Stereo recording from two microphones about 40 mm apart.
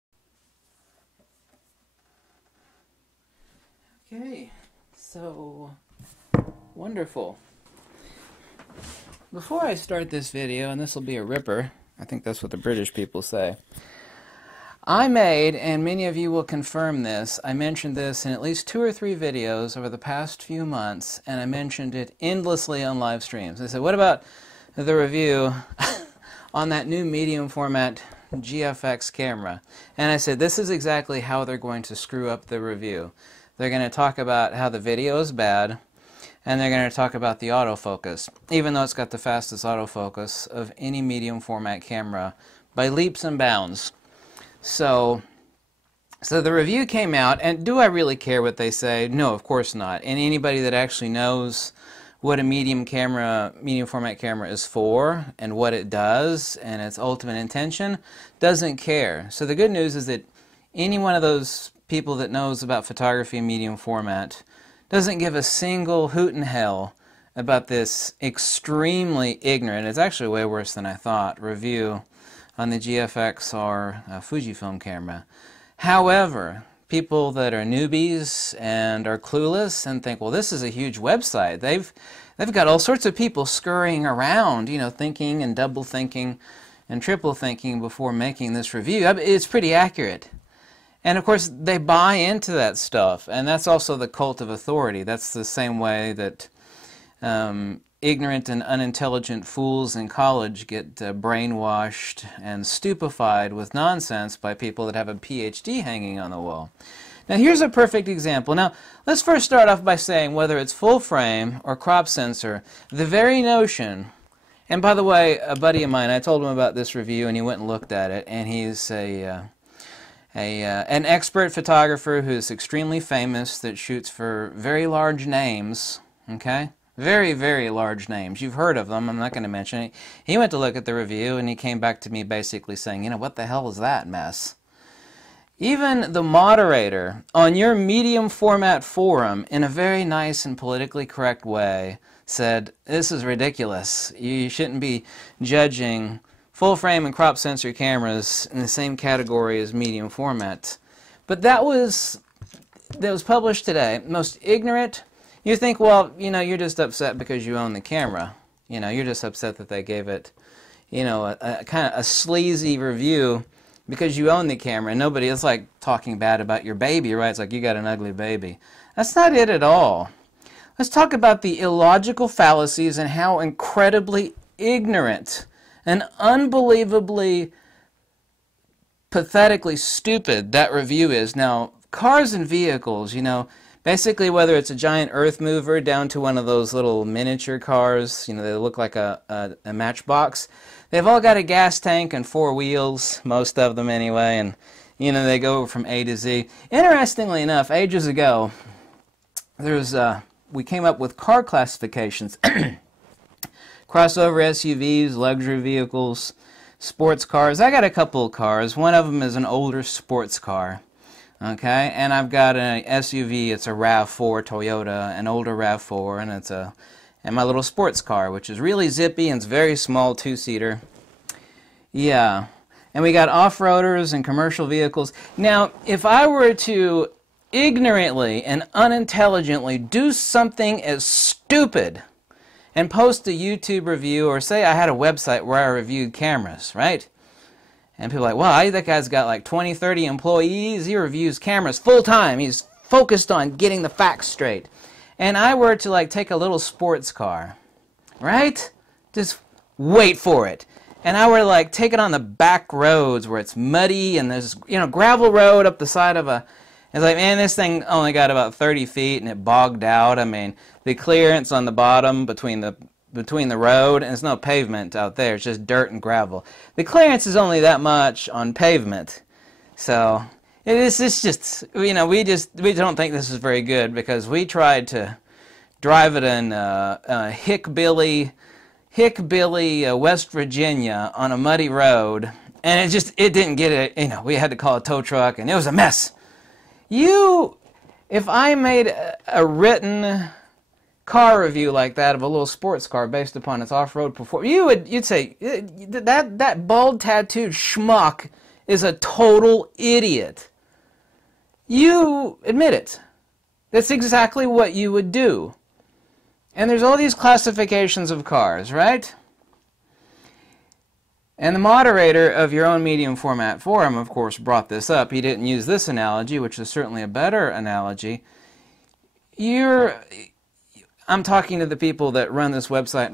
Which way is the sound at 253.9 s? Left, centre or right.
Centre.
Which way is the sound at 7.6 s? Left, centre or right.
Right.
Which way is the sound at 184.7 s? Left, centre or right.
Centre.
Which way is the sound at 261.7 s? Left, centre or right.
Centre.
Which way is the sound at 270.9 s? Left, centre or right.
Centre.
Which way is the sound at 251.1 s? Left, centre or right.
Centre.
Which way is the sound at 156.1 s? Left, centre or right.
Centre.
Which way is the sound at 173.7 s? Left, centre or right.
Centre.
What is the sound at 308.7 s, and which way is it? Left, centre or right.
Speech, centre.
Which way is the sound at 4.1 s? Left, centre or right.
Centre.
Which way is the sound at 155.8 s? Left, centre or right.
Centre.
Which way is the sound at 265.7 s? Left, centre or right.
Centre.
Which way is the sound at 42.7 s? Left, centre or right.
Centre.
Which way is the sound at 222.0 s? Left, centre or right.
Centre.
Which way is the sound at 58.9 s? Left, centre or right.
Centre.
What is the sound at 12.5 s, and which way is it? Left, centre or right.
Speech, left.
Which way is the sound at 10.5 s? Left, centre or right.
Left.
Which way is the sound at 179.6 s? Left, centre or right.
Centre.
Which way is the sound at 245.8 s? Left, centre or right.
Left.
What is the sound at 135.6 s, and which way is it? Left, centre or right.
Speech, centre.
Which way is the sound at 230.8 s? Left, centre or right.
Left.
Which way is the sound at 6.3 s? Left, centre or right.
Centre.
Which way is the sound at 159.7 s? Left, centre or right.
Centre.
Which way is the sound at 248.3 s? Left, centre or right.
Centre.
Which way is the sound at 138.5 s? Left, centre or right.
Centre.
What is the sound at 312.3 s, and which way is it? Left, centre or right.
Speech, centre.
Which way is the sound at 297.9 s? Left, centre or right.
Left.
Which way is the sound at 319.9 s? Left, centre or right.
Centre.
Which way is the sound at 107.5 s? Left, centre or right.
Left.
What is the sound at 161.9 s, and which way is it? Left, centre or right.
Speech, left.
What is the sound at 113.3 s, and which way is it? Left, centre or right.
Speech, left.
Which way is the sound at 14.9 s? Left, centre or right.
Left.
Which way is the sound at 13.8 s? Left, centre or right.
Left.